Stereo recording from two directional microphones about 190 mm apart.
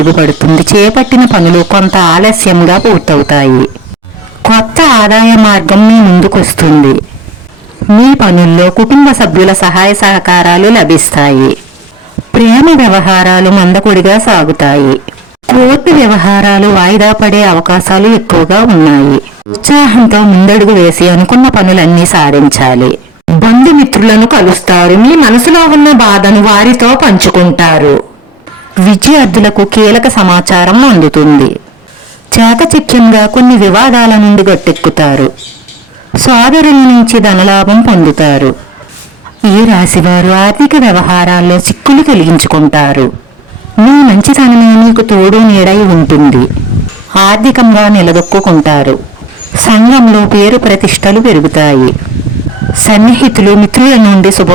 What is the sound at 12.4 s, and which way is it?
Speech, 40° right (ahead or behind).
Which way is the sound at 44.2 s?
45° right (ahead or behind).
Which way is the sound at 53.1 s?
45° right (ahead or behind).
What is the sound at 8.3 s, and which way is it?
Speech, 40° right (ahead or behind).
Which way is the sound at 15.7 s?
45° right (ahead or behind).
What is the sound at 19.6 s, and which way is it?
A woman's voice, 50° right (ahead or behind).